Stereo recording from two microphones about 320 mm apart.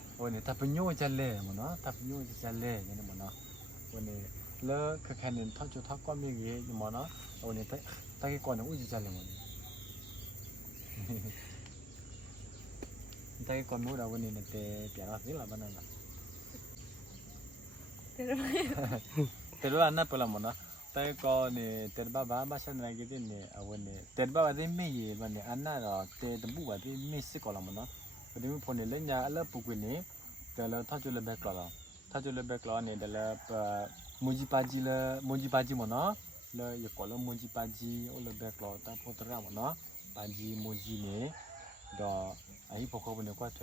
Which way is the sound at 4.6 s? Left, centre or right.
Centre.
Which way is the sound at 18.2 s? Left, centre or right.
Centre.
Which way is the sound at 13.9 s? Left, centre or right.
Centre.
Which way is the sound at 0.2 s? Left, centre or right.
Centre.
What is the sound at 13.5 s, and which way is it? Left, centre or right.
Speech, right.